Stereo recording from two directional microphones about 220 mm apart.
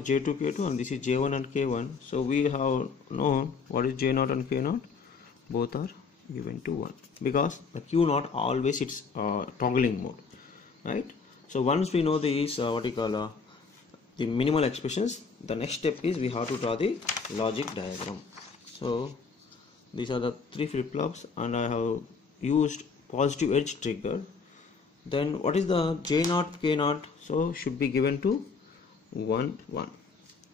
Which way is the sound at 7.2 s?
35° left (ahead or behind).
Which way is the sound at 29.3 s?
50° left (ahead or behind).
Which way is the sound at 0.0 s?
35° left (ahead or behind).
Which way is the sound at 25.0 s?
20° left (ahead or behind).